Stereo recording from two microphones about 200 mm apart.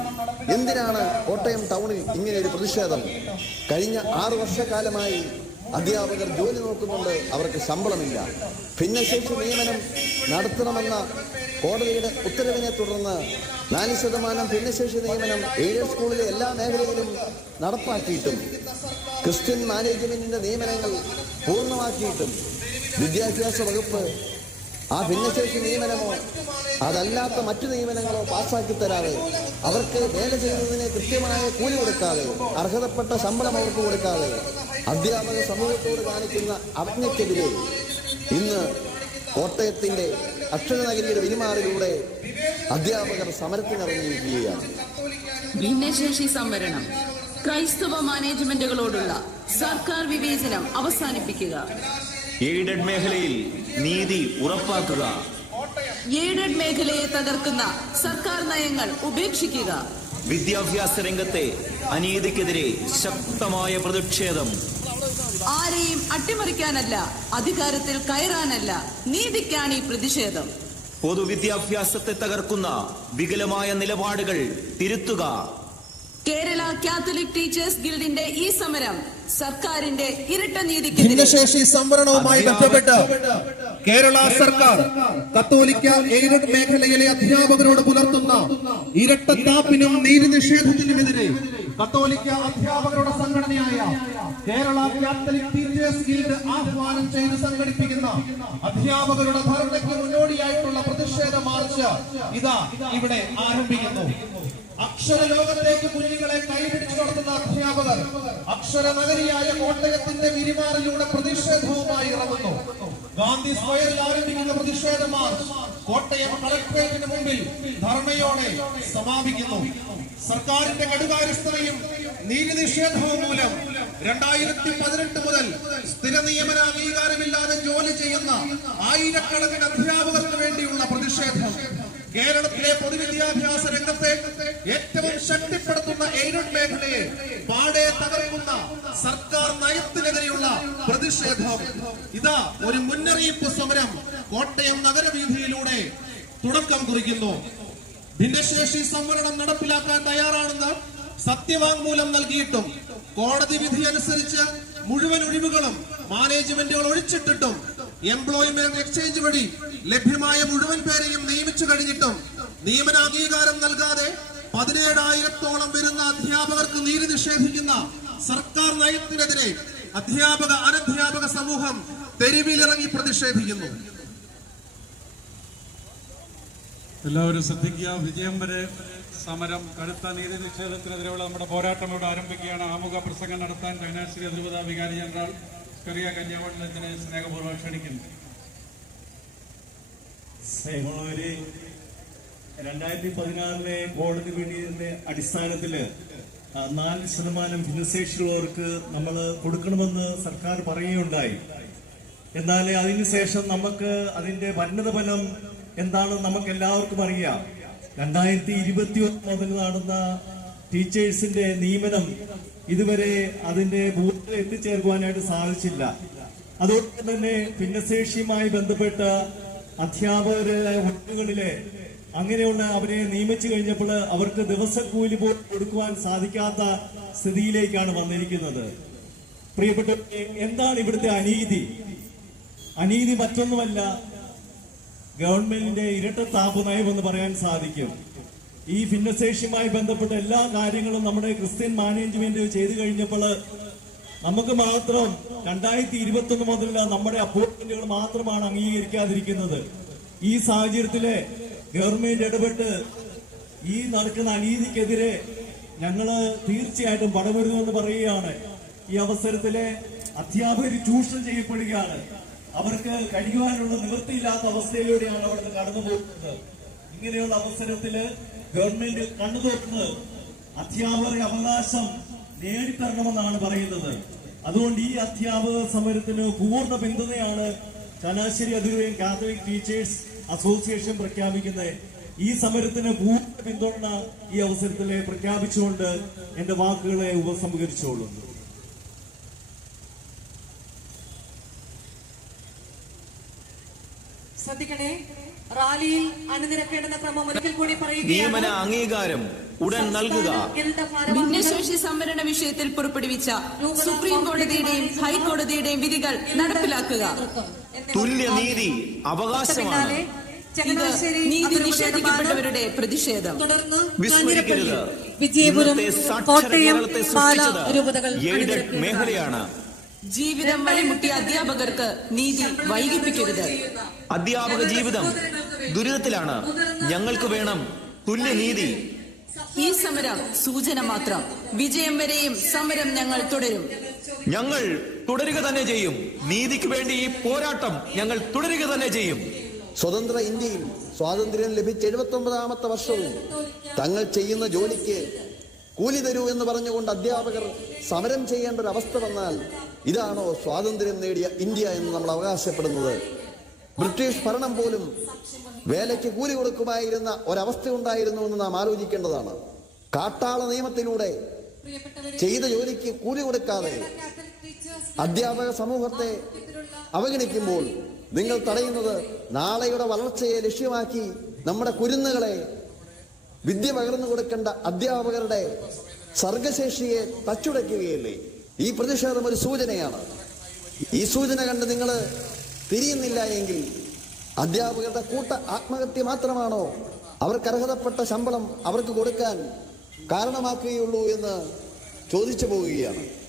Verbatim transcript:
എന്തിനാണ് കോട്ടയം ടൗണിൽ ഇങ്ങനെ ഒരു പ്രതിഷേധം? കഴിഞ്ഞ ആറു വർഷക്കാലമായി അധ്യാപകർ ജോലി നോക്കുന്നുണ്ട്, അവർക്ക് ശമ്പളമില്ല. ഭിന്നശേഷി നിയമനം നടത്തണമെന്ന കോടതിയുടെ ഉത്തരവിനെ തുടർന്ന് നാല് ശതമാനം ഭിന്നശേഷി നിയമനം എയ്ഡഡ് സ്കൂളിലെ എല്ലാ മേഖലയിലും നടപ്പാക്കിയിട്ടും ക്രിസ്ത്യൻ മാനേജ്മെന്റിന്റെ നിയമനങ്ങൾ പൂർണ്ണമാക്കിയിട്ടും വിദ്യാഭ്യാസ വകുപ്പ് ആ ഭിന്നശേഷി നിയമനമോ അതല്ലാത്ത മറ്റു നിയമനങ്ങളോ പാസ്സാക്കി തരാതെ, അവർക്ക് വേല ചെയ്യുന്നതിന് കൃത്യമായ കൂലി കൊടുക്കാതെ, അർഹതപ്പെട്ട ശമ്പളം അവർക്ക് കൊടുക്കാതെ അധ്യാപക സമൂഹത്തോട് കാണിക്കുന്ന അവജ്ഞയ്ക്കെതിരെ ഇന്ന് കോട്ടയത്തിന്റെ അക്ഷരനഗരിയുടെ വിരിമാറിലൂടെ അധ്യാപകർ സമരത്തിനിറങ്ങിയിരിക്കുകയാണ്. ഭിന്നശേഷി സംവരണം, ക്രൈസ്തവ മാനേജ്മെന്റുകളോടുള്ള സർക്കാർ വിവേചനം അവസാനിപ്പിക്കുക, എയ്ഡഡ് മേഖലയിൽ നീതി ഉറപ്പാക്കുക, എയ്ഡഡ് മേഖലയെ തകർക്കുന്ന സർക്കാർ നയങ്ങൾ ഉപേക്ഷിക്കുക, വിദ്യാഭ്യാസ രംഗത്തെ അനീതിക്കെതിരെ ശക്തമായ പ്രതിഷേധം. ആരെയും അട്ടിമറിക്കാനല്ല, അധികാരത്തിൽ കയറാനല്ല, നീതിക്കാണ് ഈ പ്രതിഷേധം. പൊതുവിദ്യാഭ്യാസത്തെ തകർക്കുന്ന വികലമായ നിലപാടുകൾ തിരുത്തുക. കേരള കാത്തലിക് ടീച്ചേഴ്സ് ഗിൽഡിന്റെ ഈ സമരം സർക്കാരിന്റെ ഇരട്ട നീതിക്ക് ഭിന്നശേഷി സംവരണവുമായി ബന്ധപ്പെട്ട് കേരള സർക്കാർ കത്തോലിക്ക എയ്ഡഡ് മേഖലയിലെ അധ്യാപകരോട് പുലർത്തുന്ന ഇരട്ടത്താപ്പിനും നീതി നിഷേധത്തിനുമെതിരെ കത്തോലിക്ക അധ്യാപകരുടെ സംഘടനയായ കേരള കാത്തലിക് ടീച്ചേഴ്സ് ഗിൽഡ് ആഹ്വാനം ചെയ്ത് സംഘടിപ്പിക്കുന്ന അധ്യാപകരുടെ ധർണയ്ക്ക് മുന്നോടിയായിട്ടുള്ള പ്രതിഷേധ മാർച്ച് ഇതാ ഇവിടെ ആരംഭിക്കുന്നു. അക്ഷരലോകത്തേക്ക് കുഞ്ഞുങ്ങളെ കൈപിടിച്ചു നടത്തുന്ന അധ്യാപകർ അക്ഷര നഗരിയായ കോട്ടയത്തിന്റെ വിരിമാറിലൂടെ പ്രതിഷേധവുമായി ഇറങ്ങുന്നു. ഗാന്ധി സ്ക്വയറിൽ ആരംഭിക്കുന്ന പ്രതിഷേധ മാർച്ച് കോട്ടയം കളക്ടറേറ്റിന് മുമ്പിൽ ധർണയോടെ സമാപിക്കുന്നു. സർക്കാരിന്റെ കെടുകാര്യസ്ഥതയും നീതി നിഷേധവും മൂലം രണ്ടായിരത്തി പതിനെട്ട് മുതൽ സ്ഥിര നിയമന അംഗീകാരമില്ലാതെ ജോലി ചെയ്യുന്ന ആയിരക്കണക്കിന് അധ്യാപകർക്ക് വേണ്ടിയുള്ള പ്രതിഷേധം. കേരളത്തിലെ പൊതുവിദ്യാഭ്യാസ രംഗത്തെ ഏറ്റവും ശക്തിപ്പെടുത്തുന്ന എയ്ഡഡ് മേഖലയെ പാടെ തകർക്കുന്ന സർക്കാർ നയത്തിനെതിരെയുള്ള പ്രതിഷേധം. ഇതാ ഒരു മുന്നറിയിപ്പ് സമരം കോട്ടയം നഗരവീഥിയിലൂടെ തുടക്കം കുറിക്കുന്നു. ഭിന്നശേഷി സംവരണം നടപ്പിലാക്കാൻ തയ്യാറാണെന്ന് സത്യവാങ്മൂലം നൽകിയിട്ടും കോടതി വിധി അനുസരിച്ച് മുഴുവൻ ഒഴിവുകളും മാനേജ്മെന്റുകൾ ഒഴിച്ചിട്ടിട്ടും എംപ്ലോയ്മെന്റ് എക്സ്ചേഞ്ച് വഴി ലഭ്യമായ മുഴുവൻ പേരെയും നിയമിച്ചു കഴിഞ്ഞിട്ടും നിയമന അംഗീകാരം നൽകാതെ പതിനേഴായിരത്തോളം വരുന്ന അധ്യാപകർക്ക് നീതി നിഷേധിക്കുന്ന സർക്കാർ നയത്തിനെതിരെ അധ്യാപക അനധ്യാപക സമൂഹം തെരുവിലിറങ്ങി പ്രതിഷേധിക്കുന്നു. എല്ലാവരും ശ്രദ്ധിക്കുക. വിജയം വരെ സമരം, കടുത്ത നീതി നിഷേധത്തിനെതിരെയുള്ള നമ്മുടെ പോരാട്ടം ഇവിടെ ആരംഭിക്കുകയാണ്. ആമുഖ പ്രസംഗം നടത്താൻ ചങ്ങനാശ്ശേരി അതിരൂപത വികാരി ജനറൽ സ്കറിയ കന്യാമണ്ഡലത്തിനെ സ്നേഹപൂർവ്വം ക്ഷണിക്കുന്നു. സ്നേഹമുള്ളവരെ, രണ്ടായിരത്തി പതിനാറിലെ കോടതി വിധിയുടെ അടിസ്ഥാനത്തില് നാല് ശതമാനം ഭിന്നശേഷിയുള്ളവർക്ക് നമ്മൾ കൊടുക്കണമെന്ന് സർക്കാർ പറയുകയുണ്ടായി. എന്നാൽ അതിനുശേഷം നമുക്ക് അതിന്റെ പരിണത ഫലം എന്താണെന്ന് നമുക്ക് എല്ലാവർക്കും അറിയാം. രണ്ടായിരത്തി ഇരുപത്തി ഒന്ന് മുതൽ നടന്ന ടീച്ചേഴ്സിന്റെ നിയമനം ഇതുവരെ അതിന്റെ ബൂത്തിൽ എത്തിച്ചേർക്കുവാനായിട്ട് സാധിച്ചില്ല. അതോടൊപ്പം തന്നെ ഭിന്നശേഷിയുമായി ബന്ധപ്പെട്ട അധ്യാപകരുടെ വകുപ്പുകളിലെ അങ്ങനെയുള്ള അവരെ നിയമിച്ചു കഴിഞ്ഞപ്പോൾ അവർക്ക് ദിവസക്കൂലി പോലും കൊടുക്കുവാൻ സാധിക്കാത്ത സ്ഥിതിയിലേക്കാണ് വന്നിരിക്കുന്നത്. പ്രിയപ്പെട്ട, എന്താണ് ഇവിടുത്തെ അനീതി? അനീതി മറ്റൊന്നുമല്ല, ഗവൺമെന്റിന്റെ ഇരട്ടത്താപ്പ് നയമെന്ന് പറയാൻ സാധിക്കും. ഈ ഭിന്നശേഷിയുമായി ബന്ധപ്പെട്ട എല്ലാ കാര്യങ്ങളും നമ്മുടെ ക്രിസ്ത്യൻ മാനേജ്മെന്റ് ചെയ്തു കഴിഞ്ഞപ്പോൾ നമുക്ക് മാത്രം രണ്ടായിരത്തി ഇരുപത്തി ഒന്ന് മുതൽ നമ്മുടെ അപ്പോയിന്റ്മെന്റുകൾ മാത്രമാണ് അംഗീകരിക്കാതിരിക്കുന്നത്. ഈ സാഹചര്യത്തില് ഗവൺമെന്റ് ഇടപെട്ട് ഈ നടക്കുന്ന അനീതിക്കെതിരെ ഞങ്ങള് തീർച്ചയായിട്ടും പടവരുന്നുവെന്ന് പറയുകയാണ്. ഈ അവസരത്തില് അധ്യാപകർ ചൂഷണം ചെയ്യപ്പെടുകയാണ്. അവർക്ക് കഴിയുവാനുള്ള നിവൃത്തിയില്ലാത്ത അവസ്ഥയിലൂടെയാണ് അവിടുന്ന് കടന്നു പോകുന്നത്. ഇങ്ങനെയുള്ള അവസരത്തില് ഗവൺമെന്റ് കണ്ണു തുറന്ന് അധ്യാപകരുടെ അവകാശം നേടിത്തരണമെന്നാണ് പറയുന്നത്. അതുകൊണ്ട് ഈ അധ്യാപക സമരത്തിന് പൂർണ്ണ പിന്തുണയാണ് ചങ്ങനാശ്ശേരി അതിരൂപത കാത്തലിക് ടീച്ചേഴ്സ് അസോസിയേഷൻ പ്രഖ്യാപിക്കുന്നത്. ഈ സമരത്തിന് പൂർണ്ണ പിന്തുണ ഈ അവസരത്തിലെ പ്രഖ്യാപിച്ചുകൊണ്ട് എന്റെ വാക്കുകളെ ഉപസംഹരിച്ചുകൊള്ളുന്നു. ശ്രദ്ധിക്കണേ, റാലിയിൽ അണിനിരക്കേണ്ടുന്ന ക്രമം ഒരിക്കൽ കൂടി പറയുകയാണ്. അംഗീകാരം ഉടൻ നൽകുക. ഭിന്നശേഷി സംവരണ വിഷയത്തിൽ പുറപ്പെടുവിച്ച സുപ്രീം കോടതിയുടെയും ഹൈക്കോടതിയുടെയും വിധികൾ നടപ്പിലാക്കുക. തുല്യനീതി അവകാശമാണ്. നീതി നിഷേധിക്കപ്പെട്ടവരുടെ പ്രതിഷേധം വിസ്മരിക്കരുത്. വിജയപുരം, കോട്ടയം, പാല രൂപതകൾ മേഖലയാണ്. ജീവിതം വഴിമുട്ടിയ അധ്യാപകർക്ക് നീതി വൈകിപ്പിക്കരുത്. അധ്യാപക ജീവിതം ദുരിതത്തിലാണ്. ഞങ്ങൾക്ക് വേണം തുല്യനീതി. ഈ സമരം സൂചന മാത്രം. വിജയം വരെയും സമരം ഞങ്ങൾ തുടരും. ഞങ്ങൾ തുടരുക തന്നെ ചെയ്യും. നീതിക്ക് വേണ്ടി ഈ പോരാട്ടം ഞങ്ങൾ തുടരുക തന്നെ ചെയ്യും. സ്വതന്ത്ര ഇന്ത്യയിൽ സ്വാതന്ത്ര്യം ലഭിച്ച എഴുപത്തി ഒമ്പതാമത്തെ വർഷവും തങ്ങൾ ചെയ്യുന്ന ജോലിക്ക് കൂലി തരൂ എന്ന് പറഞ്ഞുകൊണ്ട് അധ്യാപകർ സമരം ചെയ്യേണ്ട ഒരു അവസ്ഥ വന്നാൽ ഇതാണോ സ്വാതന്ത്ര്യം നേടിയ ഇന്ത്യ എന്ന് നമ്മൾ അവകാശപ്പെടുന്നത്? ബ്രിട്ടീഷ് ഭരണം പോലും വേലയ്ക്ക് കൂലി കൊടുക്കുമായിരുന്ന ഒരവസ്ഥ ഉണ്ടായിരുന്നു എന്ന് നാം ആലോചിക്കേണ്ടതാണ്. കാട്ടാള നിയമത്തിലൂടെ ചെയ്ത ജോലിക്ക് കൂലി കൊടുക്കാതെ അധ്യാപക സമൂഹത്തെ അവഗണിക്കുമ്പോൾ നിങ്ങൾ തടയുന്നത് നാളെയുടെ വളർച്ചയെ ലക്ഷ്യമാക്കി നമ്മുടെ കുരുന്നുകളെ വിദ്യ പകർന്നു കൊടുക്കേണ്ട അധ്യാപകരുടെ സർഗശേഷിയെ തച്ചുടയ്ക്കുകയല്ലേ? ഈ പ്രതിഷേധം ഒരു സൂചനയാണ്. ഈ സൂചന കണ്ട് നിങ്ങൾ തിരിയുന്നില്ല എങ്കിൽ അധ്യാപകരുടെ കൂട്ട ആത്മഹത്യ മാത്രമാണോ അവർക്ക് അർഹതപ്പെട്ട ശമ്പളം അവർക്ക് കൊടുക്കാൻ കാരണമാക്കുകയുള്ളൂ എന്ന് ചോദിച്ചു പോവുകയാണ്.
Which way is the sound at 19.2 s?
Centre (ahead or behind).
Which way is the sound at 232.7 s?
40° right (ahead or behind).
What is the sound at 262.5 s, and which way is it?
A man's voice, 50° right (ahead or behind).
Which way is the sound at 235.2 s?
40° right (ahead or behind).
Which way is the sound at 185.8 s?
50° right (ahead or behind).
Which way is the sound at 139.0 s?
45° right (ahead or behind).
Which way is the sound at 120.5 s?
40° right (ahead or behind).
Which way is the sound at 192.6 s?
50° right (ahead or behind).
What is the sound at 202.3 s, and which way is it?
A man's voice, 45° right (ahead or behind).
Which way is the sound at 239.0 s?
40° right (ahead or behind).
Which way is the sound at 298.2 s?
Centre (ahead or behind).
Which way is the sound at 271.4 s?
45° right (ahead or behind).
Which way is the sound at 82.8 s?
40° left (ahead or behind).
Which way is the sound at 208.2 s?
50° right (ahead or behind).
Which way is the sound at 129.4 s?
45° right (ahead or behind).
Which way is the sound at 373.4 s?
Centre (ahead or behind).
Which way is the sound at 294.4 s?
40° right (ahead or behind).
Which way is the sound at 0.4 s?
Centre (ahead or behind).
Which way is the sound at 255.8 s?
40° right (ahead or behind).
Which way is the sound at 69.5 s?
Centre (ahead or behind).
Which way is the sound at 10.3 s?
Centre (ahead or behind).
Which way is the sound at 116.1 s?
35° right (ahead or behind).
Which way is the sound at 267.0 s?
45° right (ahead or behind).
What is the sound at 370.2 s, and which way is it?
A man's voice, centre (ahead or behind).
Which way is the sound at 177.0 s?
25° left (ahead or behind).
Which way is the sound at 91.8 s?
25° left (ahead or behind).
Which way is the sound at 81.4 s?
55° left (ahead or behind).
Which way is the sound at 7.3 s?
Centre (ahead or behind).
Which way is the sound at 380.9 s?
Centre (ahead or behind).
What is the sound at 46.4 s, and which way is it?
Speech, centre (ahead or behind).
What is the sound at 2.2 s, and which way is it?
Speech, centre (ahead or behind).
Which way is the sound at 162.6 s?
20° right (ahead or behind).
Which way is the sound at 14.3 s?
Centre (ahead or behind).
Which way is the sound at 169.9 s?
10° right (ahead or behind).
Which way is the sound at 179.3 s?
5° right (ahead or behind).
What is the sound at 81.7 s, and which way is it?
A man's voice, 35° left (ahead or behind).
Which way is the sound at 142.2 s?
45° right (ahead or behind).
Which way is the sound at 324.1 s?
Centre (ahead or behind).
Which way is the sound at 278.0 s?
45° right (ahead or behind).